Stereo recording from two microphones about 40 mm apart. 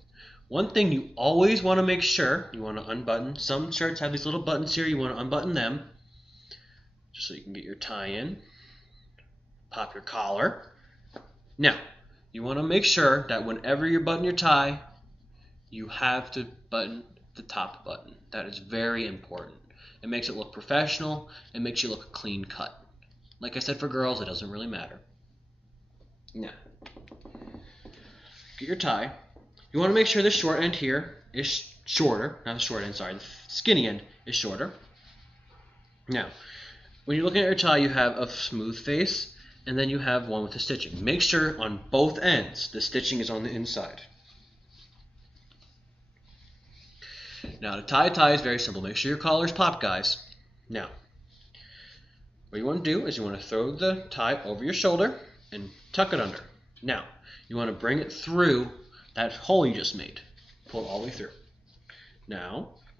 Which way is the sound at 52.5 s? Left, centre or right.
Centre.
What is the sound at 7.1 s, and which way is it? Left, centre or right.
Speech, centre.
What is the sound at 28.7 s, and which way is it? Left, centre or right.
Speech, centre.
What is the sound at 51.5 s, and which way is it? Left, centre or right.
Gasp, centre.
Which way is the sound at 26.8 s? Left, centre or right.
Centre.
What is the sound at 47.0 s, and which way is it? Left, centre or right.
Speech, centre.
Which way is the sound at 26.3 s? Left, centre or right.
Left.